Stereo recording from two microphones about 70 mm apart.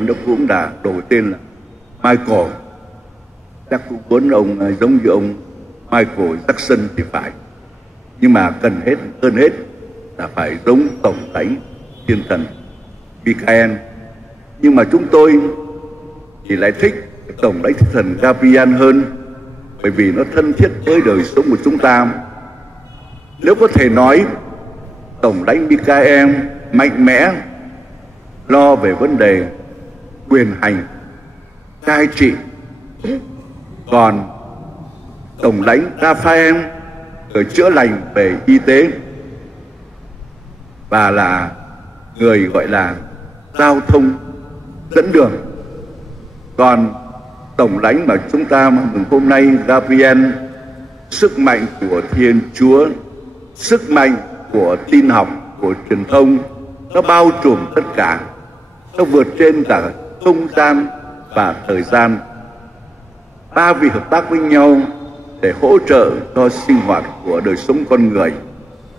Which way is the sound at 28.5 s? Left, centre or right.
Centre.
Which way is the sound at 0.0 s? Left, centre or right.
Centre.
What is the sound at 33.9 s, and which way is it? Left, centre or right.
A man's voice, centre.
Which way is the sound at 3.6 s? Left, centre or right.
Centre.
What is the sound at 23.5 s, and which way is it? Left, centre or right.
A man's voice, centre.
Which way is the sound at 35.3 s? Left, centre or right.
Centre.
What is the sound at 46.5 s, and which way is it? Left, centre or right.
A man's voice, centre.